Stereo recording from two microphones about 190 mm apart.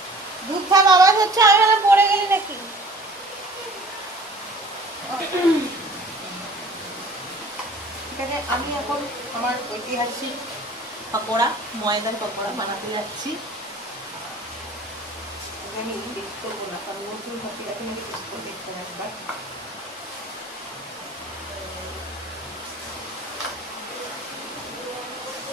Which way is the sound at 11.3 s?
20° right (ahead or behind).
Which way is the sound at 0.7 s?
20° right (ahead or behind).